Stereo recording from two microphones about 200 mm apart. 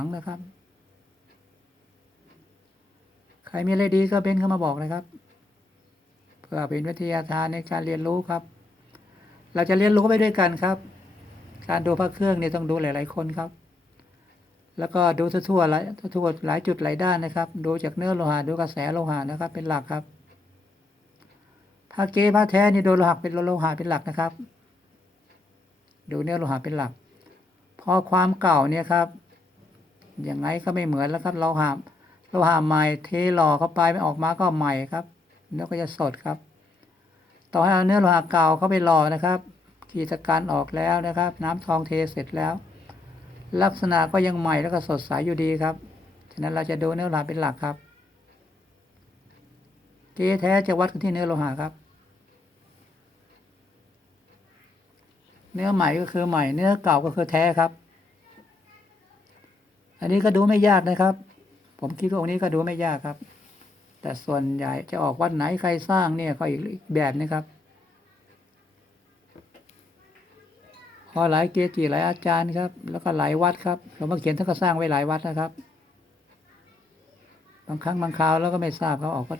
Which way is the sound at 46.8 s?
5° right (ahead or behind).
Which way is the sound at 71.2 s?
25° right (ahead or behind).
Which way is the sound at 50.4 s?
25° right (ahead or behind).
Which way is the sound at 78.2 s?
25° right (ahead or behind).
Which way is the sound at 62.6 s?
45° left (ahead or behind).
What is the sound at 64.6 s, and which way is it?
Speech, 5° right (ahead or behind).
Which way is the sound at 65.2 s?
20° right (ahead or behind).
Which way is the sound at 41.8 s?
25° right (ahead or behind).